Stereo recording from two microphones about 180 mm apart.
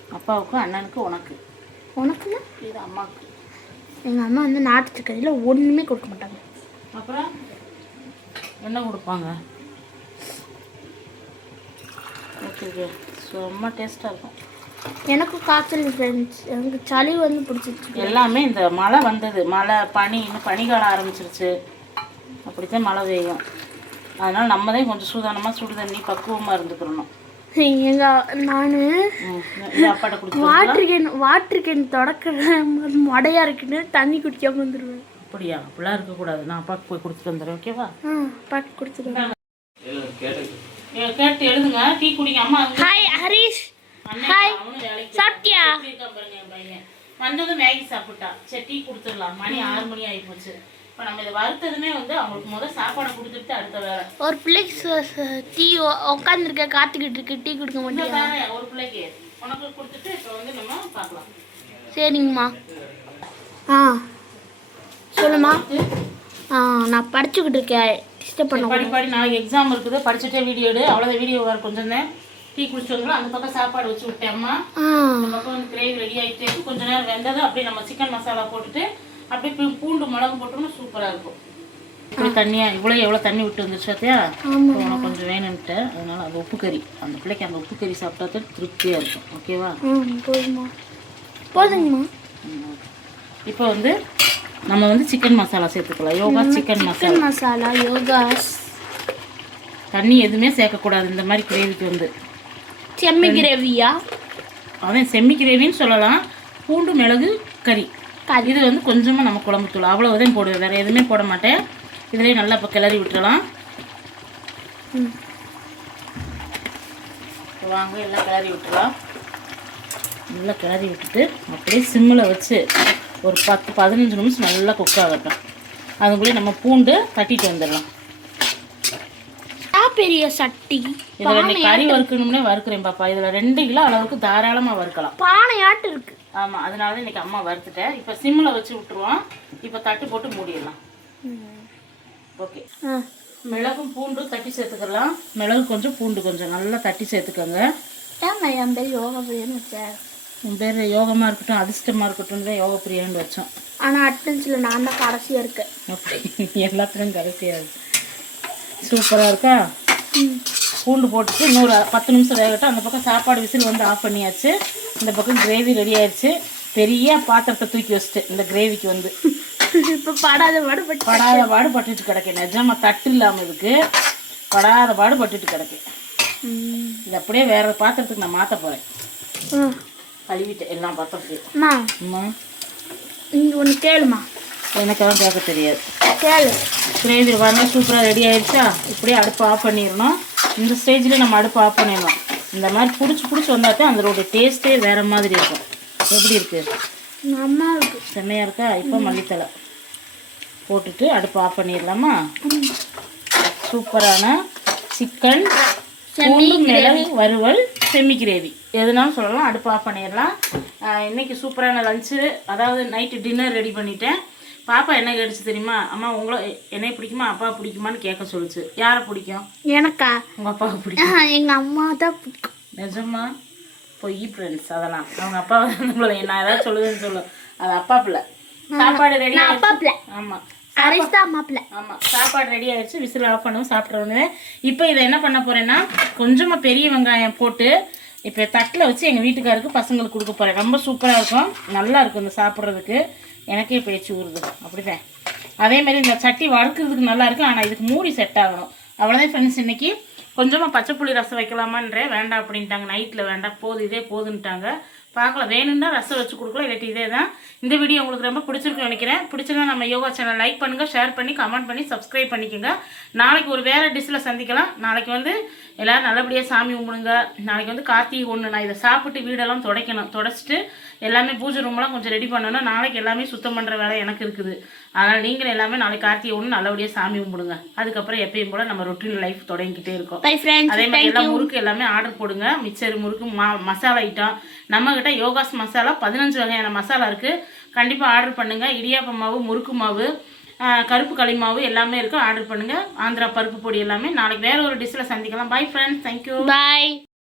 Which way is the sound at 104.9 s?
65° right (ahead or behind).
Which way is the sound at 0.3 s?
15° right (ahead or behind).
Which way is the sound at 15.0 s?
15° left (ahead or behind).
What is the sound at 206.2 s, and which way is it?
A woman's voice, 20° right (ahead or behind).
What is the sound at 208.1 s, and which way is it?
Dishes, 45° right (ahead or behind).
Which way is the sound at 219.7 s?
5° left (ahead or behind).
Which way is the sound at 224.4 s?
Centre (ahead or behind).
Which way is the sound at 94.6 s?
65° right (ahead or behind).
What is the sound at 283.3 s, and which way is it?
A woman's voice, centre (ahead or behind).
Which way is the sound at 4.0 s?
15° left (ahead or behind).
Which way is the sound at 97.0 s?
15° right (ahead or behind).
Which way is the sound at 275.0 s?
5° left (ahead or behind).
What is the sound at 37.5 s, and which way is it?
Speech, 5° right (ahead or behind).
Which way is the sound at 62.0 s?
20° right (ahead or behind).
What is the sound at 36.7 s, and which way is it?
Speech, 15° left (ahead or behind).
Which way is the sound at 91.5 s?
10° right (ahead or behind).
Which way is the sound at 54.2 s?
15° right (ahead or behind).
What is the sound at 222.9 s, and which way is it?
A woman's voice, 5° right (ahead or behind).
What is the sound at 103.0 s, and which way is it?
Speech, 10° right (ahead or behind).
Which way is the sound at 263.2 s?
Centre (ahead or behind).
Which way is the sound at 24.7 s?
Centre (ahead or behind).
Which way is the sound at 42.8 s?
15° right (ahead or behind).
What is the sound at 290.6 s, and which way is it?
A woman's voice, centre (ahead or behind).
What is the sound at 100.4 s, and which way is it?
Speech, 55° right (ahead or behind).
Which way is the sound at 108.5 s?
60° right (ahead or behind).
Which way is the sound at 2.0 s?
20° left (ahead or behind).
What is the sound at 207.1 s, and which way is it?
Speech, 40° right (ahead or behind).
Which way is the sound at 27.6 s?
15° left (ahead or behind).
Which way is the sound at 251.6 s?
5° left (ahead or behind).